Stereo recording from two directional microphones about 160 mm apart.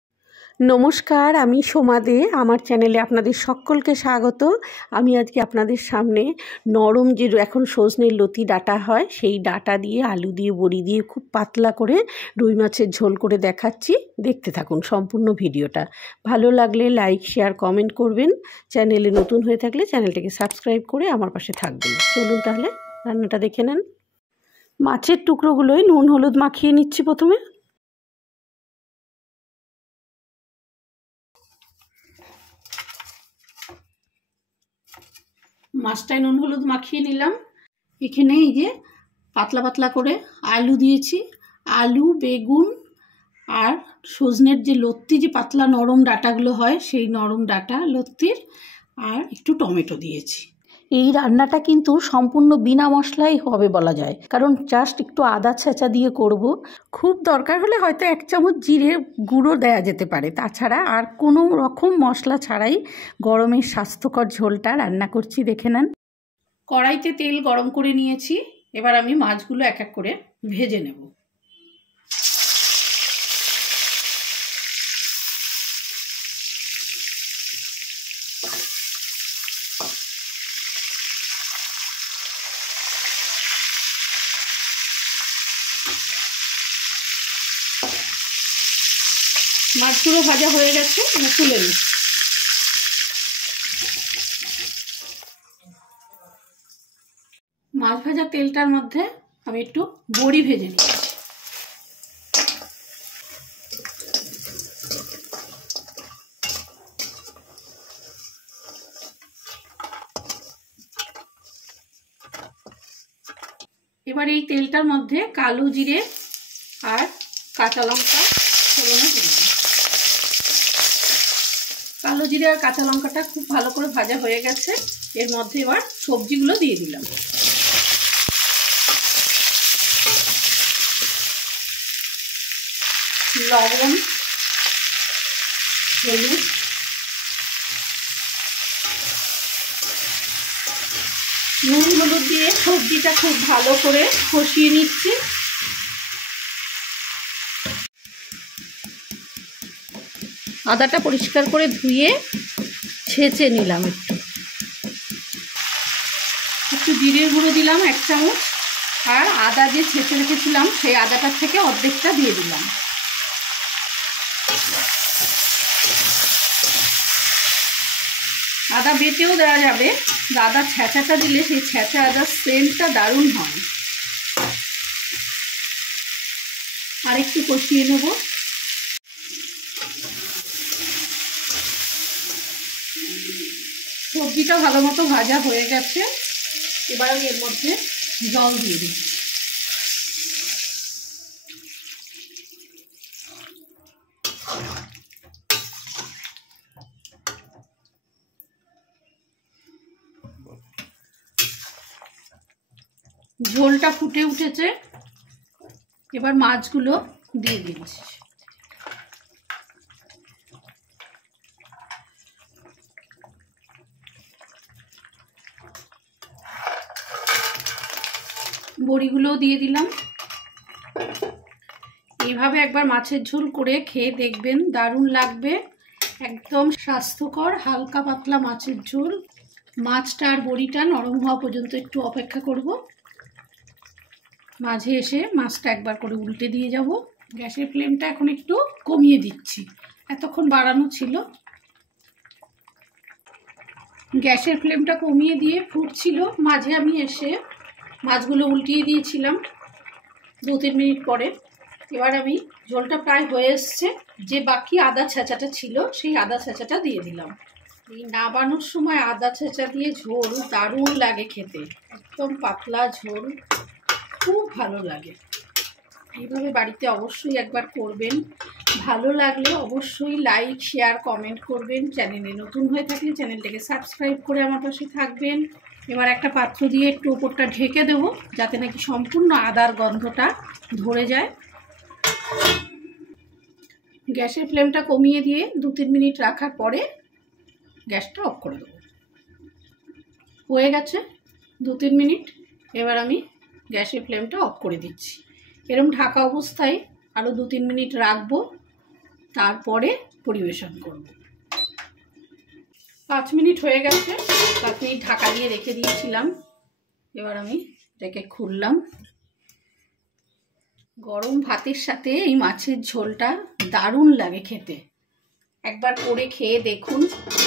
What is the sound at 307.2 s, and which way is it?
Speech, 70° right (ahead or behind).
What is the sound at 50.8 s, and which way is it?
A woman's voice, 25° left (ahead or behind).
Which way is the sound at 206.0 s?
85° right.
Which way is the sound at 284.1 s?
75° right (ahead or behind).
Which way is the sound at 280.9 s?
80° right.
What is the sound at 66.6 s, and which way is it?
Speech, 55° left (ahead or behind).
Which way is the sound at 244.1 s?
70° right (ahead or behind).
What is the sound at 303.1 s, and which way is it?
A woman's voice, 65° right (ahead or behind).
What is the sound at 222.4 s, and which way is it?
Speech, 85° right.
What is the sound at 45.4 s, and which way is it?
Speech, 45° left (ahead or behind).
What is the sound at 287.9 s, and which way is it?
Speech, 80° right.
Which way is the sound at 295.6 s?
80° right.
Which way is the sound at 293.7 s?
85° right.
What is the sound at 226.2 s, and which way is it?
A woman's voice, 80° right.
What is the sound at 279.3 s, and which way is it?
Speech, 90° right.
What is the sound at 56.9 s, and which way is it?
A woman's voice, 20° left (ahead or behind).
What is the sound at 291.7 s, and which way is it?
Speech, 70° right (ahead or behind).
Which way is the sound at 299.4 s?
70° right (ahead or behind).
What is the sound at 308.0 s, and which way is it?
Speech, 80° right.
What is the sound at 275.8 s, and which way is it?
A woman's voice, 75° right (ahead or behind).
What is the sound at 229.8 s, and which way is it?
A woman's voice, 65° right (ahead or behind).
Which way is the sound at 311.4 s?
75° right (ahead or behind).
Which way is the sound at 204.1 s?
70° right (ahead or behind).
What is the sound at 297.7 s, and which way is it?
Speech, 80° right.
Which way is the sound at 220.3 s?
15° right (ahead or behind).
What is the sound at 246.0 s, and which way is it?
A woman's voice, 70° right (ahead or behind).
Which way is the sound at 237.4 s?
75° right (ahead or behind).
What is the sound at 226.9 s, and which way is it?
A woman's voice, 70° right (ahead or behind).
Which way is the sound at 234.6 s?
75° right (ahead or behind).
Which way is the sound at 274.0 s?
65° right (ahead or behind).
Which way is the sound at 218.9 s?
80° right.